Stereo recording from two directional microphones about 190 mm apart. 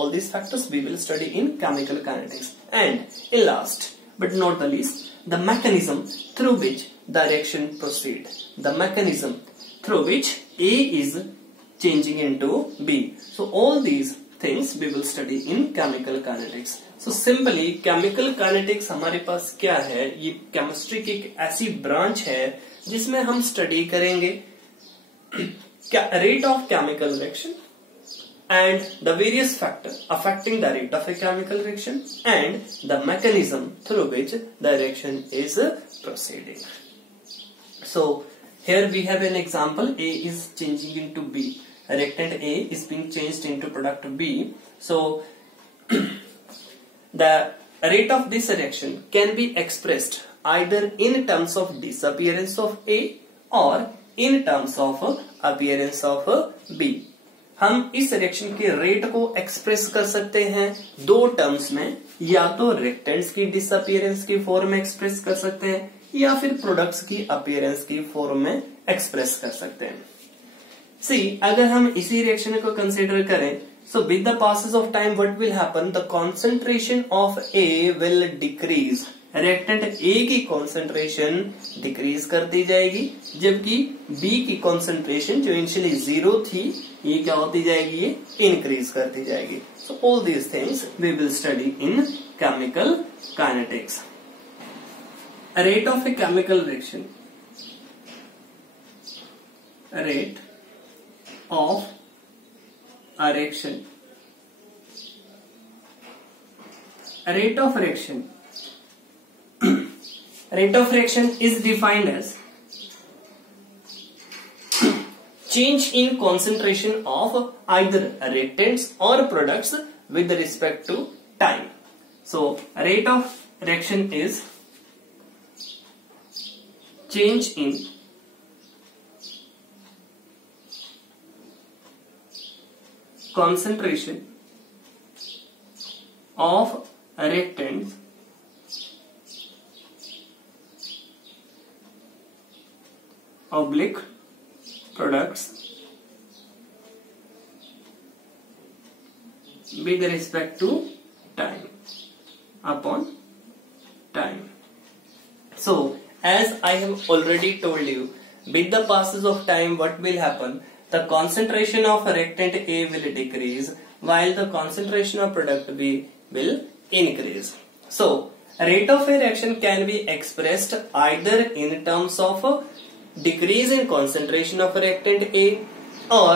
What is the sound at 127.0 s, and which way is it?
Speech, centre (ahead or behind).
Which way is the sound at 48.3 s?
25° right (ahead or behind).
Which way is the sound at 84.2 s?
15° right (ahead or behind).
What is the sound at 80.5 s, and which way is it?
Speech, 15° right (ahead or behind).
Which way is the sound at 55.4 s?
20° right (ahead or behind).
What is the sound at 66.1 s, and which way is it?
Speech, 15° right (ahead or behind).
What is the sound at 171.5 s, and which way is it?
Speech, 25° right (ahead or behind).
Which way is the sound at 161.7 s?
20° right (ahead or behind).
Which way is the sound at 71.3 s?
20° right (ahead or behind).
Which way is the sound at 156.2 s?
25° right (ahead or behind).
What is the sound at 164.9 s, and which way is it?
Speech, 25° right (ahead or behind).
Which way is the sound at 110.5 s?
25° right (ahead or behind).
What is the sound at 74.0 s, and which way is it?
Speech, 15° right (ahead or behind).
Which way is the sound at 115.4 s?
30° right (ahead or behind).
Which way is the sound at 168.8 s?
20° right (ahead or behind).